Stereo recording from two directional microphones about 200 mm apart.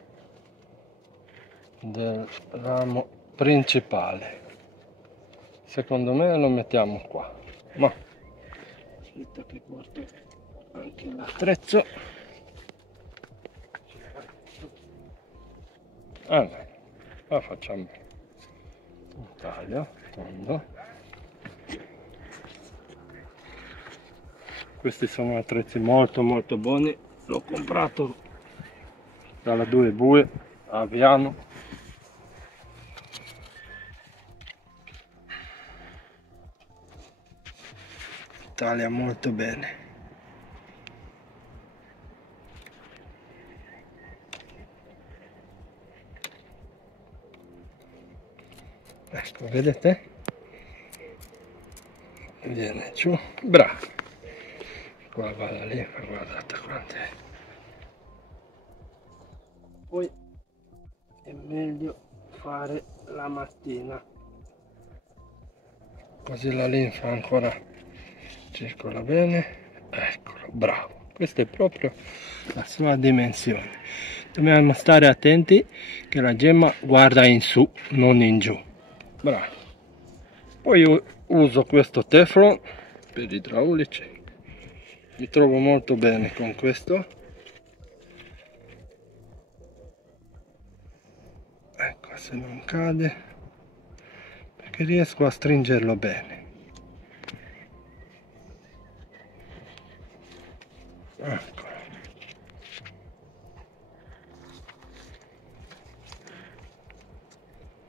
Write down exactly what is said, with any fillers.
del ramo principale. Secondo me lo mettiamo qua, ma aspetta che porto anche l'attrezzo. Allora, qua facciamo un taglio tondo. Questi sono attrezzi molto molto buoni, l'ho comprato dalla Due Bue a Aviano. Taglia molto bene. Ecco, vedete? Viene giù, bravo. Qua va lì, guardate quant'è. Poi è meglio fare la mattina, così la linfa ancora circola bene. Eccolo, bravo. Questa è proprio la sua dimensione. Dobbiamo stare attenti che la gemma guarda in su, non in giù. Bravo. Poi io uso questo Teflon per idraulici. Mi trovo molto bene con questo. Ecco, se non cade, perché riesco a stringerlo bene. Ecco.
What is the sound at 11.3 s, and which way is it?
Speech, 45° left (ahead or behind).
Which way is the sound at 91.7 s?
55° left (ahead or behind).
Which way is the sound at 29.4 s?
10° left (ahead or behind).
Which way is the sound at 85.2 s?
55° left (ahead or behind).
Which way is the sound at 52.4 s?
60° left (ahead or behind).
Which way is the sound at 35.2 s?
50° left (ahead or behind).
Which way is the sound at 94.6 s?
55° left (ahead or behind).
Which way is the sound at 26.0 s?
25° left (ahead or behind).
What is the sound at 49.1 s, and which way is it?
Speech, 60° left (ahead or behind).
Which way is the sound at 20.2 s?
35° left (ahead or behind).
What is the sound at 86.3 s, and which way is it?
Speech, 55° left (ahead or behind).